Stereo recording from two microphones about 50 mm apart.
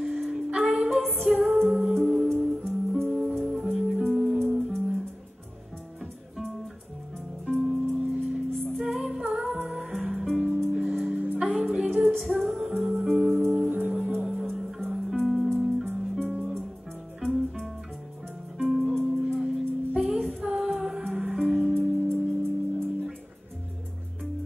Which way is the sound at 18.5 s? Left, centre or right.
Centre.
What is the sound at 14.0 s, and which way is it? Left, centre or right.
Music, right.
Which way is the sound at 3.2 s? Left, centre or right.
Right.